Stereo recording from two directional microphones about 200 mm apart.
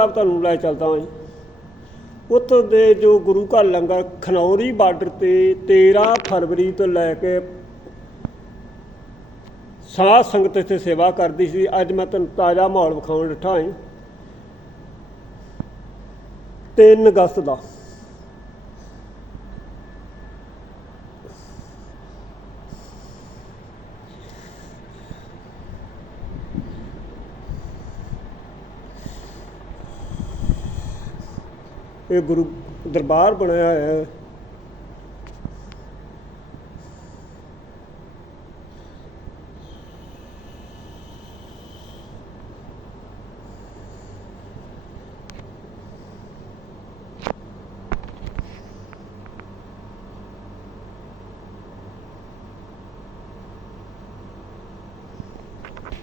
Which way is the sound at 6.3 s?
35° left (ahead or behind).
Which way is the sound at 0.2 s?
35° left (ahead or behind).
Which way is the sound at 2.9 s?
30° left (ahead or behind).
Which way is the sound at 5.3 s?
Centre (ahead or behind).